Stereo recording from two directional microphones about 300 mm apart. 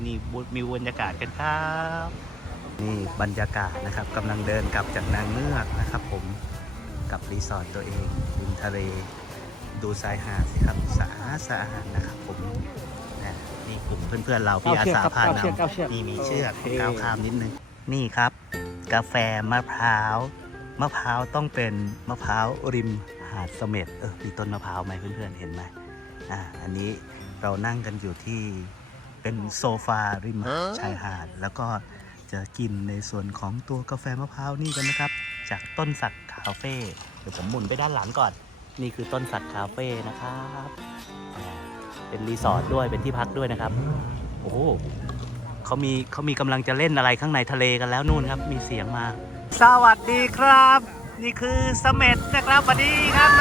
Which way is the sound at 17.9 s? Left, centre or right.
Centre.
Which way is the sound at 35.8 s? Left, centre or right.
Centre.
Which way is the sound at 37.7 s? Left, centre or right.
Centre.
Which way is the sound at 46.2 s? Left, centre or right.
Centre.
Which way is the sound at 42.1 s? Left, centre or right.
Centre.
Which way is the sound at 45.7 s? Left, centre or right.
Centre.